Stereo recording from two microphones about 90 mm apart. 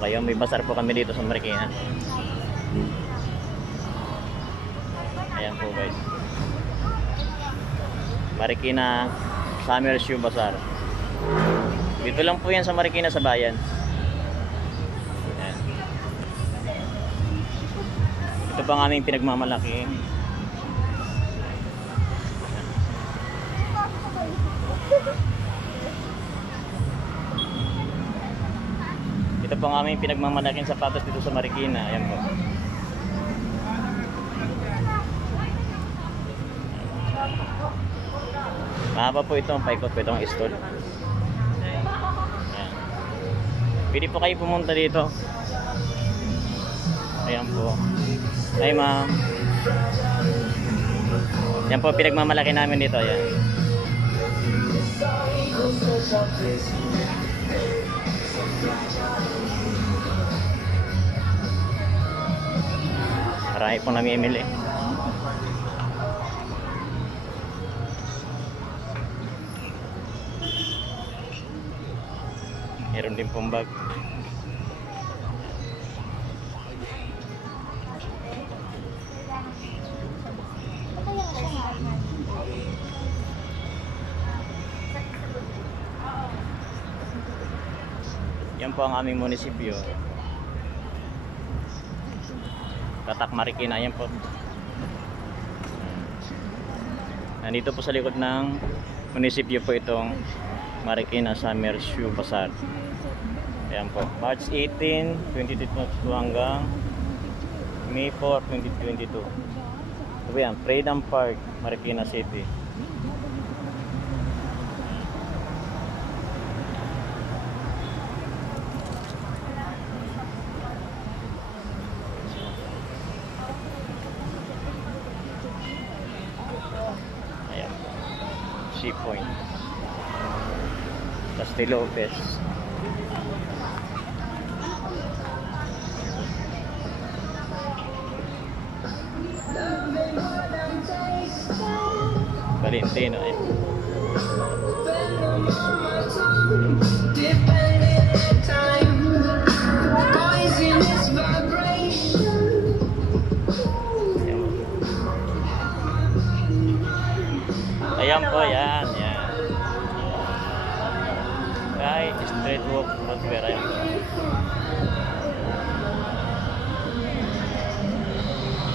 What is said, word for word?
Kaya may bazaar po kami dito sa Marikina. Ayan po guys. Marikina Summer Shoe Bazaar. Dito lang po yan sa Marikina sa bayan. Ayan. Ito pa ang aming pinagmamalaki. Ito po ang aming pinagmamalaking sapatos dito sa Marikina. Ayan po. Mahaba po ito ang paikot po itong stall. Ayan. Pwede po kayo pumunta dito. Ayan po. Ay ma'am. Yan po pinagmamalaki namin dito. Ayan. Marami pong namimili. Meron din pong bag. Yan po ang aming munisipyo. Tatak Marikina, yan po. Nandito po sa likod ng munisipyo po itong Marikina Summer Shoe Bazaar. Ayan po. March eighteen, twenty twenty-two hanggang May fourth, twenty twenty-two. Ito yan, Freedom Park, Marikina City. Sea Point, Castilopez. Valentino eh. Ayan po, yan, yan. Kay Street Walk Road Fair, ayan po.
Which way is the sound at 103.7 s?
10° left (ahead or behind).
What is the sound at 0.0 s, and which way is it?
Speech, 25° left (ahead or behind).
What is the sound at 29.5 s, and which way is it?
Speech, 10° left (ahead or behind).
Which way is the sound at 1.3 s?
5° left (ahead or behind).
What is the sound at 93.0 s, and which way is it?
Speech, 20° right (ahead or behind).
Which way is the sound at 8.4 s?
Centre (ahead or behind).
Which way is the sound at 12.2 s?
10° left (ahead or behind).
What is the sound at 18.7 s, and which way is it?
Speech, 20° left (ahead or behind).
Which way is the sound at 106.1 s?
10° left (ahead or behind).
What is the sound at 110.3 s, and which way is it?
Speech, 35° left (ahead or behind).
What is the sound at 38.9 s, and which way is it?
Speech, 10° left (ahead or behind).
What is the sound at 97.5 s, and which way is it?
Speech, 5° right (ahead or behind).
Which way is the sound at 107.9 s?
20° left (ahead or behind).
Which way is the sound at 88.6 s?
20° right (ahead or behind).